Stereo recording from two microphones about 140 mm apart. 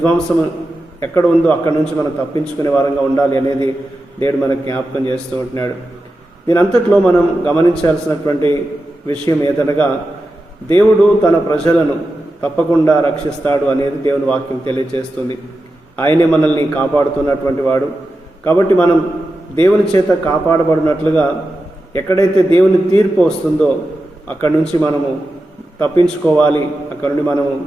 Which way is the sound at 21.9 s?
20° left (ahead or behind).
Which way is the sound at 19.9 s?
20° left (ahead or behind).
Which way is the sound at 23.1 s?
5° left (ahead or behind).